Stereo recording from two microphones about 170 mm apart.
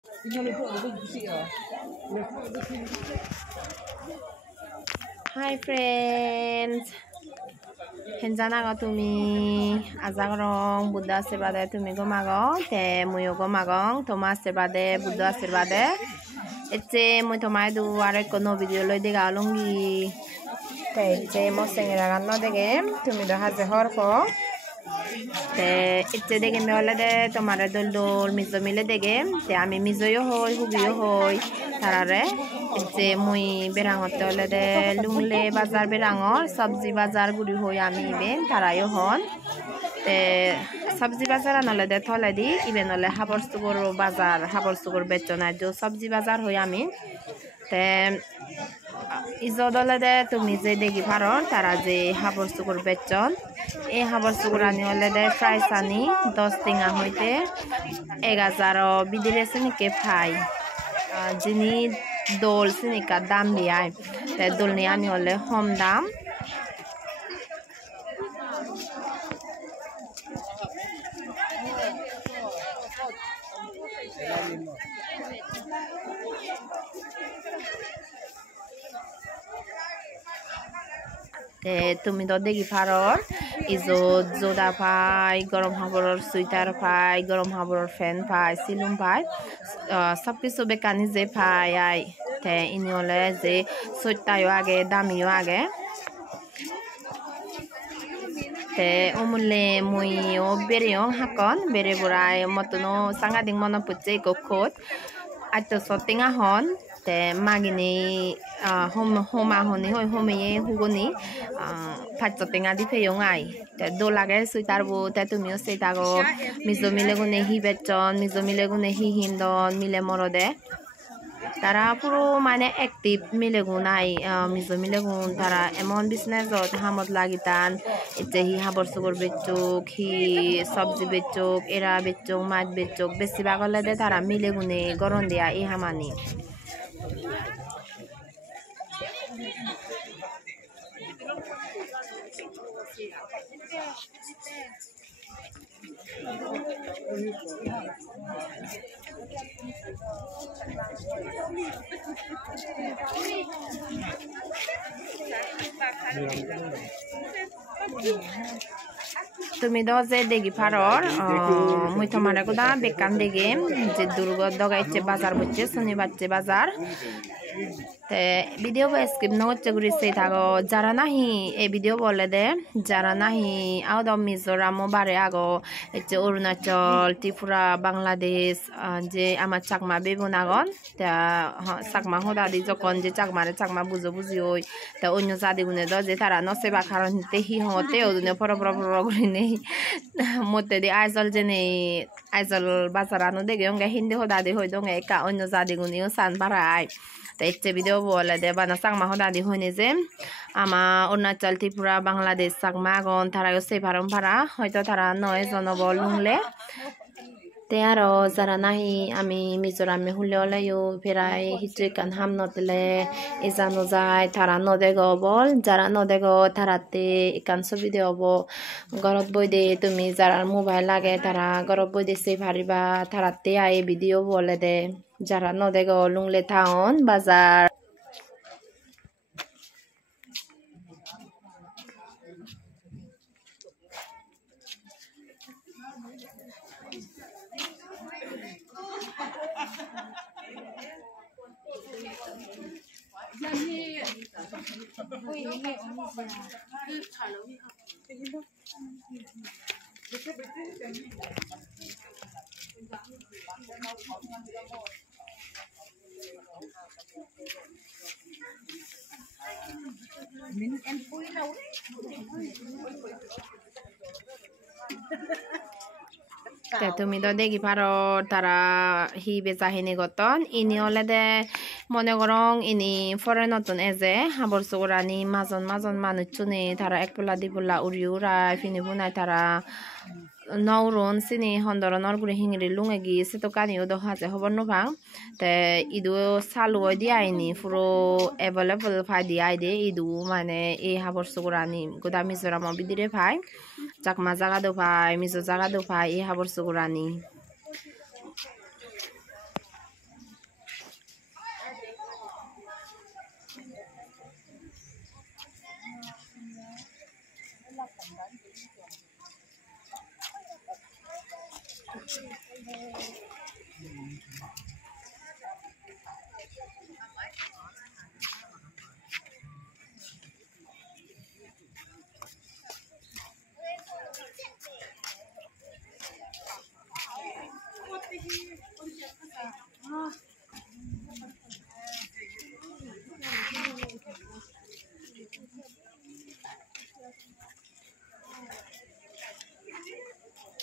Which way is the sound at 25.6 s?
Centre (ahead or behind).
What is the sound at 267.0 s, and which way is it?
Speech, 5° right (ahead or behind).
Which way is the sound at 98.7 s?
Centre (ahead or behind).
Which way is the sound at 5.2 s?
Centre (ahead or behind).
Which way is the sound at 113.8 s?
Centre (ahead or behind).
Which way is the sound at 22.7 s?
Centre (ahead or behind).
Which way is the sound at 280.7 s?
Centre (ahead or behind).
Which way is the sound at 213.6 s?
15° right (ahead or behind).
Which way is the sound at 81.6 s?
Centre (ahead or behind).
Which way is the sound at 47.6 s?
Centre (ahead or behind).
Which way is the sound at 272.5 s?
Centre (ahead or behind).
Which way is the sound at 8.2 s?
Centre (ahead or behind).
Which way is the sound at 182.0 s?
Centre (ahead or behind).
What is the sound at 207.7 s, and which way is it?
Speech, 15° right (ahead or behind).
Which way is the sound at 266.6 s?
10° right (ahead or behind).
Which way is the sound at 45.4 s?
10° right (ahead or behind).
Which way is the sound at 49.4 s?
Centre (ahead or behind).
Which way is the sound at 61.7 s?
Centre (ahead or behind).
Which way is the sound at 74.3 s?
20° right (ahead or behind).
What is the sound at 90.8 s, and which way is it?
A woman's voice, 5° right (ahead or behind).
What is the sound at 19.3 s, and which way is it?
Speech, 15° right (ahead or behind).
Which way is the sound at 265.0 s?
90° left.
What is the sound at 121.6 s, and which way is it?
A woman's voice, centre (ahead or behind).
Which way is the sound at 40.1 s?
Centre (ahead or behind).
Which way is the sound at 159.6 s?
5° left (ahead or behind).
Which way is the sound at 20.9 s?
Centre (ahead or behind).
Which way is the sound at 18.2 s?
Centre (ahead or behind).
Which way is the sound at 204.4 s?
Centre (ahead or behind).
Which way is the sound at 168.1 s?
5° right (ahead or behind).